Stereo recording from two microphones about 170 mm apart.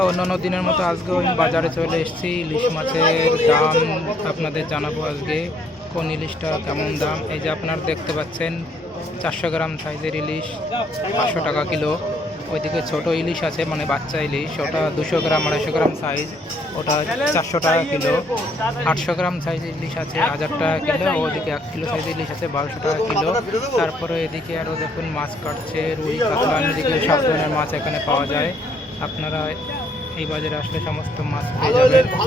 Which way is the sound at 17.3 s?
15° left (ahead or behind).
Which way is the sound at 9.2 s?
5° left (ahead or behind).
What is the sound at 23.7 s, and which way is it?
Speech, centre (ahead or behind).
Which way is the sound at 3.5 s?
15° left (ahead or behind).